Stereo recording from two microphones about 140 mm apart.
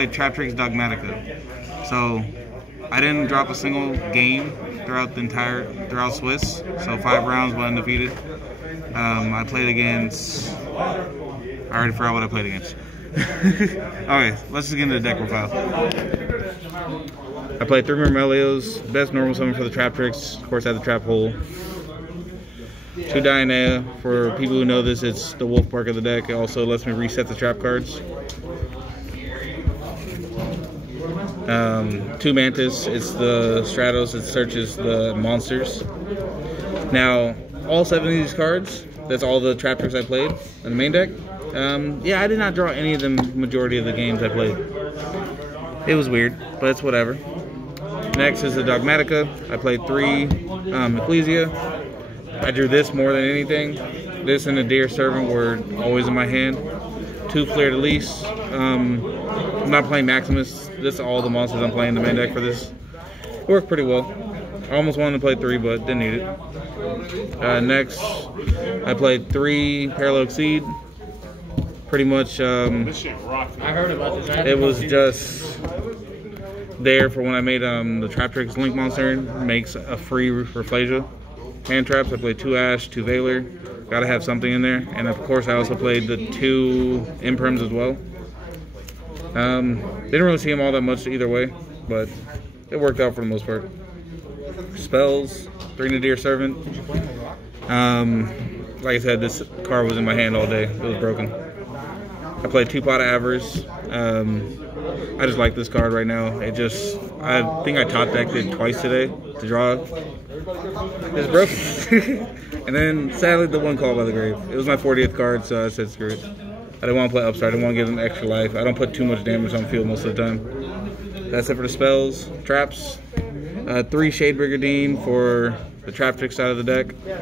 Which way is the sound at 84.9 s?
5° right (ahead or behind).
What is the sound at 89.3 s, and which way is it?
A man's voice, centre (ahead or behind).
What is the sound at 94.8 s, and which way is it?
A man's voice, 10° right (ahead or behind).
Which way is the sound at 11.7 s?
20° right (ahead or behind).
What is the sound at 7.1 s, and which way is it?
A man's voice, 5° right (ahead or behind).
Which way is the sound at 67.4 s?
5° left (ahead or behind).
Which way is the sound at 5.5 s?
20° right (ahead or behind).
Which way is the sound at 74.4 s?
10° left (ahead or behind).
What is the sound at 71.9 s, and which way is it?
Speech, 10° right (ahead or behind).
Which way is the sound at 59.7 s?
5° right (ahead or behind).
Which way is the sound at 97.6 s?
5° right (ahead or behind).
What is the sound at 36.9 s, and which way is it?
A man's voice, centre (ahead or behind).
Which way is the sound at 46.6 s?
10° left (ahead or behind).